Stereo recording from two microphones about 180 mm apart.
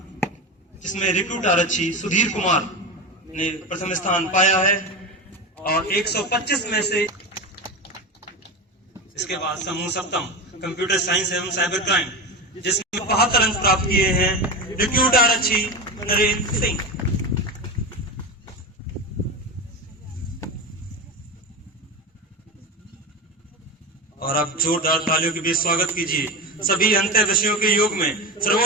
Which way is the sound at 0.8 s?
45° left (ahead or behind).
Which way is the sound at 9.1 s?
70° left (ahead or behind).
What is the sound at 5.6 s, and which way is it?
A man's voice, 60° left (ahead or behind).